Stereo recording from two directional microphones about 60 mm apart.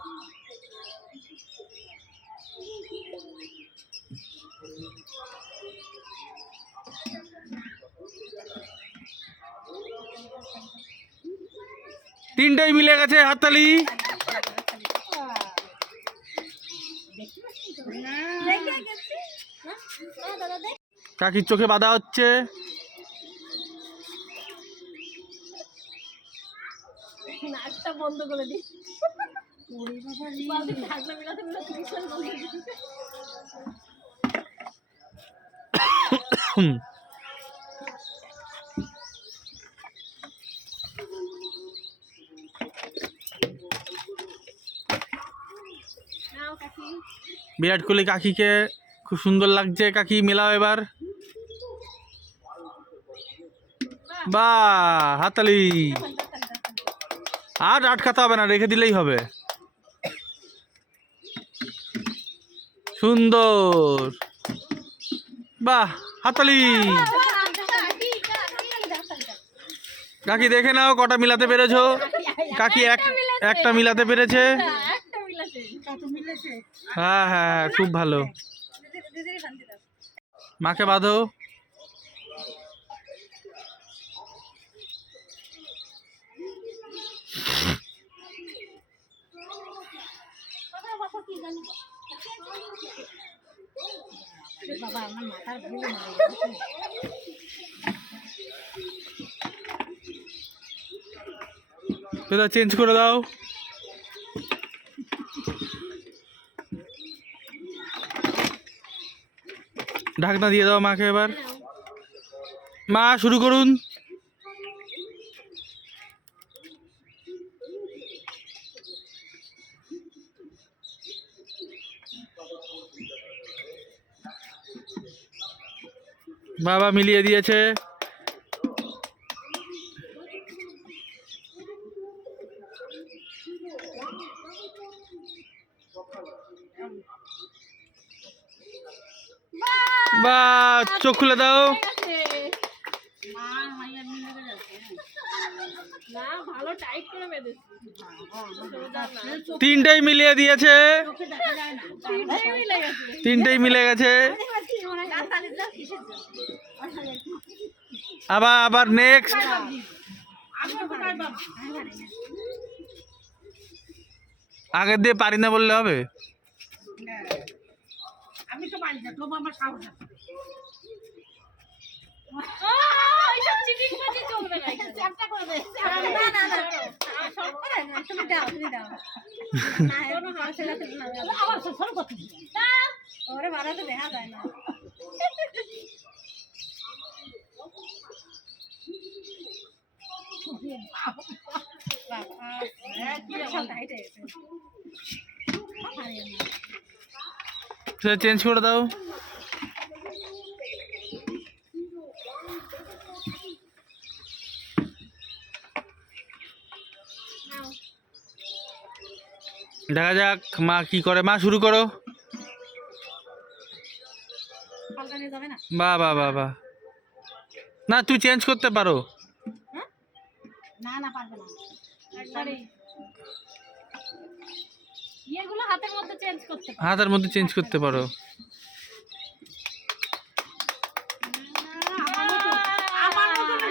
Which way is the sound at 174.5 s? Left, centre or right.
Left.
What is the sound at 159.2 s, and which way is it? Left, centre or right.
Speech, right.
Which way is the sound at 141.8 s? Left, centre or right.
Left.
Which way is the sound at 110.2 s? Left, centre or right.
Right.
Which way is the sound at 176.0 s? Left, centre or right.
Left.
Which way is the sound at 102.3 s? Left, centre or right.
Right.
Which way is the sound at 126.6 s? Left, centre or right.
Centre.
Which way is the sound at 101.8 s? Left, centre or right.
Centre.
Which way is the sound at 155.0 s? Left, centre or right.
Left.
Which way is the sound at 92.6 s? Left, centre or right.
Right.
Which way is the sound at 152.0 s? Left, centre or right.
Left.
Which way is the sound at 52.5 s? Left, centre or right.
Left.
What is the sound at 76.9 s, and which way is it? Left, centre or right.
Speech, right.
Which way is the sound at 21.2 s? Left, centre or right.
Right.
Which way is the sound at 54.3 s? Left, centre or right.
Right.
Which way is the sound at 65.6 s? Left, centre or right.
Right.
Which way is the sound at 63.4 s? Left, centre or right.
Right.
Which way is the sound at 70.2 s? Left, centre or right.
Right.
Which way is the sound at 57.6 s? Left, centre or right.
Right.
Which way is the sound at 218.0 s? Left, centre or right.
Centre.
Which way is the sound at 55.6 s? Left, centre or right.
Centre.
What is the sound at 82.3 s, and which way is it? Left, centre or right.
Bird, right.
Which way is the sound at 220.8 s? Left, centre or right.
Left.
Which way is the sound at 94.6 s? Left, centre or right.
Right.